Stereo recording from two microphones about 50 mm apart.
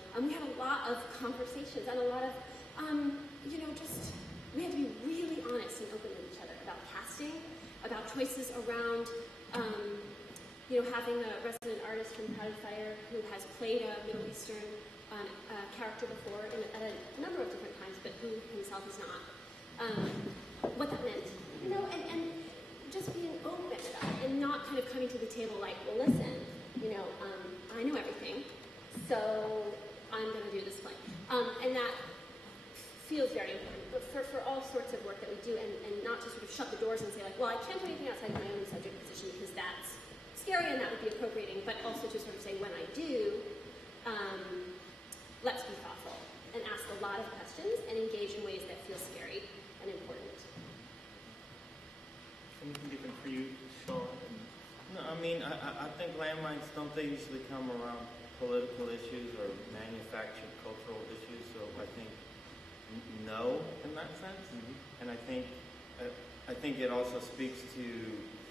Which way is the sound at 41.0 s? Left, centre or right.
Left.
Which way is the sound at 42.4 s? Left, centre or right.
Left.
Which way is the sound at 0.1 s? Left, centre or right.
Centre.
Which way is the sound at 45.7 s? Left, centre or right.
Centre.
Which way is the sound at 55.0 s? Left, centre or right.
Centre.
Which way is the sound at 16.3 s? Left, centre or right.
Left.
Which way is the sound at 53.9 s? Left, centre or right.
Centre.